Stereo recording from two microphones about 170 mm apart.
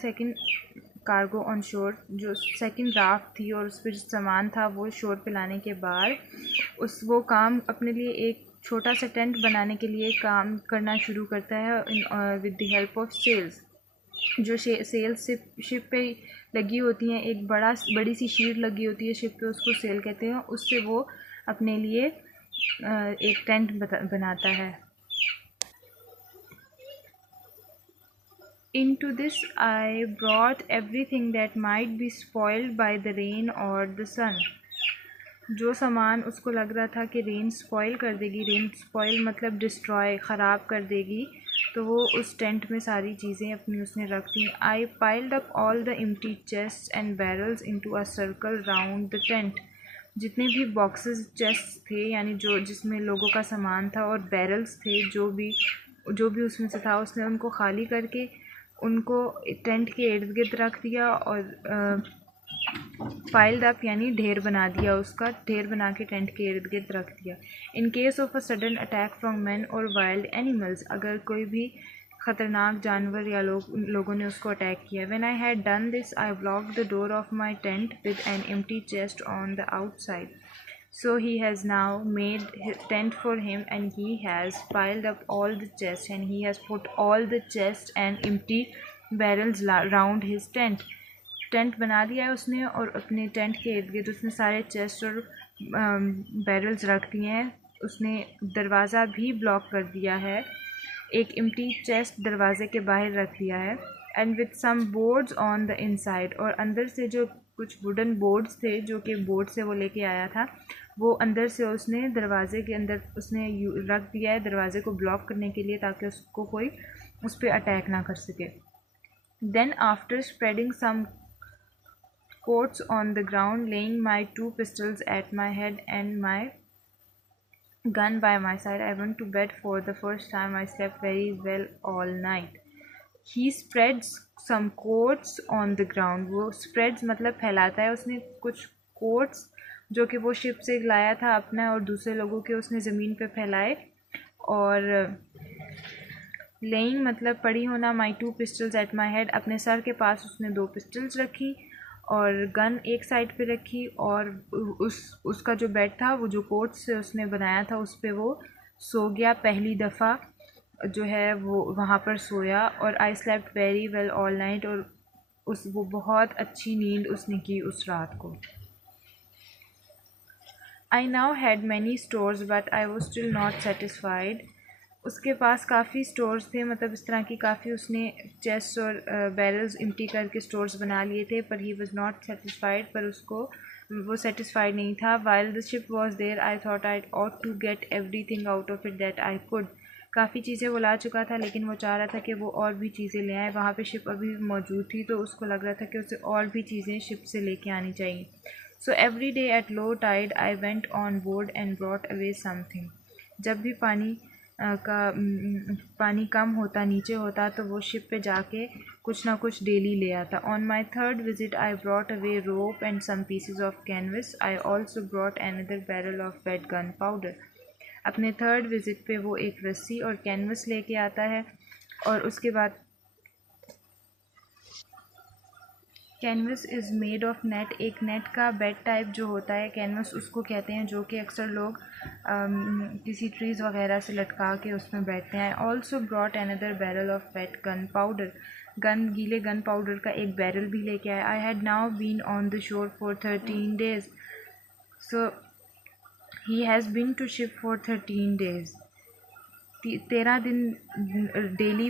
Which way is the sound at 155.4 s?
15° left (ahead or behind).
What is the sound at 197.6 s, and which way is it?
A woman's voice, 45° right (ahead or behind).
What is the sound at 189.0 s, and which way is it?
A woman's voice, 15° left (ahead or behind).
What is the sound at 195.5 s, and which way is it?
A woman's voice, 15° left (ahead or behind).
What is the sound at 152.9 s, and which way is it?
A woman's voice, 20° left (ahead or behind).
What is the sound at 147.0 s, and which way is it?
Speech, 15° left (ahead or behind).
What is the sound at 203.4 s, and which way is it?
A woman's voice, 15° left (ahead or behind).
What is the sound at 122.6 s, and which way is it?
Speech, 15° left (ahead or behind).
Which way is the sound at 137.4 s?
20° left (ahead or behind).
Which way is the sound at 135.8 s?
15° left (ahead or behind).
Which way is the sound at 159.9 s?
15° left (ahead or behind).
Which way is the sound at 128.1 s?
15° left (ahead or behind).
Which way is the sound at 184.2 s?
20° left (ahead or behind).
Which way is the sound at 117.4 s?
15° left (ahead or behind).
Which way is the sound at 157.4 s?
15° left (ahead or behind).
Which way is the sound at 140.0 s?
15° left (ahead or behind).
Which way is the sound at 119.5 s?
20° left (ahead or behind).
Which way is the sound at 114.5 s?
15° left (ahead or behind).